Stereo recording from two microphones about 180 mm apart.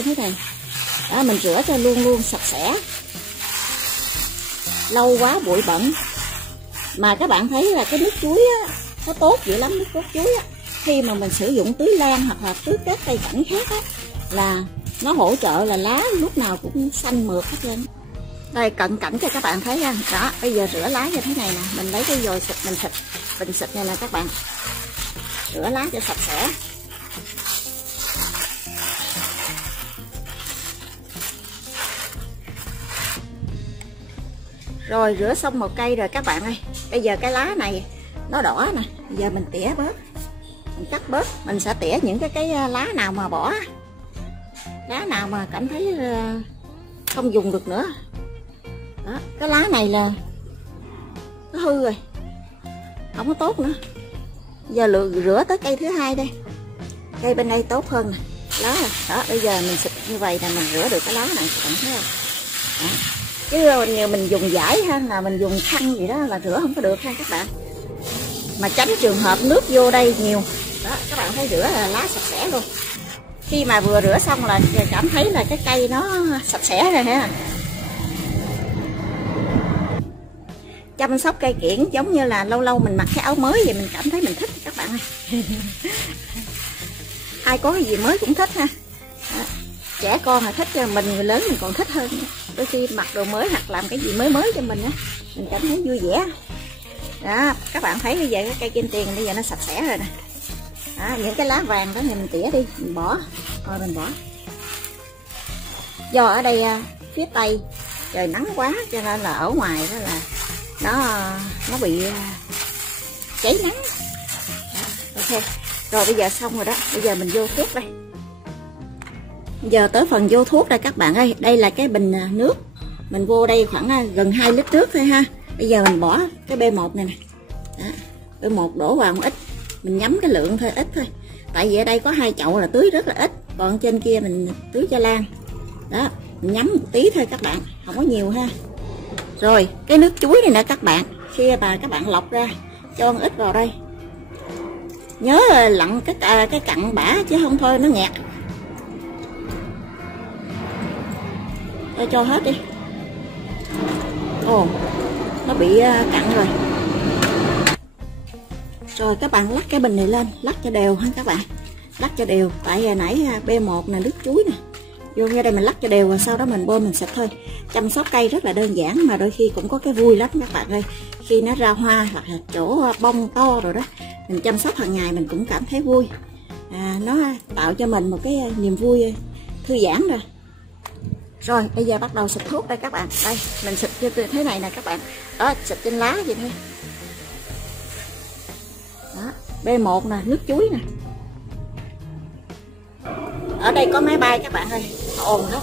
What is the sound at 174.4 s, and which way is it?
A woman's voice, 40° right (ahead or behind).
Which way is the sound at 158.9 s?
35° right (ahead or behind).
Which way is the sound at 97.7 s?
Centre (ahead or behind).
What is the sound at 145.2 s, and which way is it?
Speech, 40° right (ahead or behind).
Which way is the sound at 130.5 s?
45° right (ahead or behind).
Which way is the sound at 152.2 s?
35° right (ahead or behind).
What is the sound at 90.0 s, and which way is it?
Speech, 20° right (ahead or behind).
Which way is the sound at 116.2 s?
Centre (ahead or behind).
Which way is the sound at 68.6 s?
Centre (ahead or behind).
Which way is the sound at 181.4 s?
15° right (ahead or behind).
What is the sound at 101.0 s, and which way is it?
Speech, 10° right (ahead or behind).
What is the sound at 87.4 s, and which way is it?
Speech, 10° right (ahead or behind).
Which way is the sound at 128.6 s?
45° right (ahead or behind).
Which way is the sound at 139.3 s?
50° right (ahead or behind).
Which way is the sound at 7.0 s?
30° right (ahead or behind).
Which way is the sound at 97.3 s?
15° right (ahead or behind).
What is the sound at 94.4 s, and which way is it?
Speech, 20° right (ahead or behind).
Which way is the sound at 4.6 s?
25° right (ahead or behind).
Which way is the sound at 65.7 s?
10° right (ahead or behind).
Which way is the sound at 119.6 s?
40° right (ahead or behind).